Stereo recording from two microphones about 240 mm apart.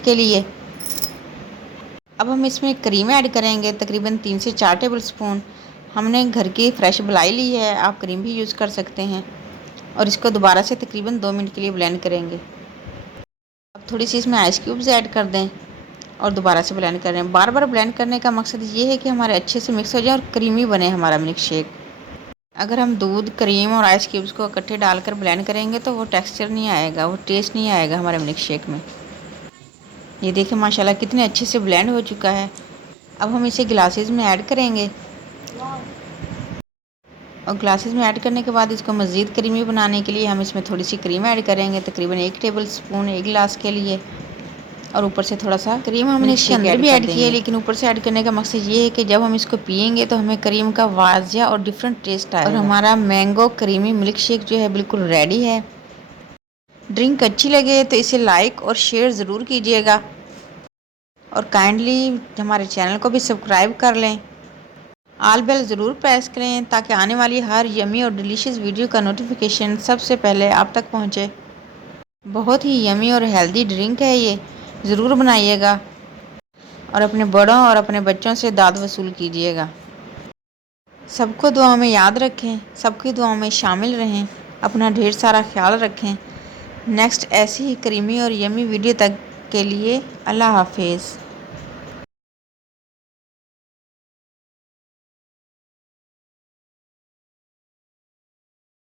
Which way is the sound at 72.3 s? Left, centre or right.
Centre.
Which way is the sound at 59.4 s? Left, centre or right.
Centre.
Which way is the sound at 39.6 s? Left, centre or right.
Centre.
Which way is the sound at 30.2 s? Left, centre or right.
Centre.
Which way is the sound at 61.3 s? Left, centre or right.
Centre.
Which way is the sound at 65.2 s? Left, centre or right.
Centre.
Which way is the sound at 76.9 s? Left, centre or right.
Centre.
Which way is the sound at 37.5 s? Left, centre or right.
Centre.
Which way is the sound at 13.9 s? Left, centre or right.
Centre.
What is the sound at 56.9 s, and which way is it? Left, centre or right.
A woman's voice, centre.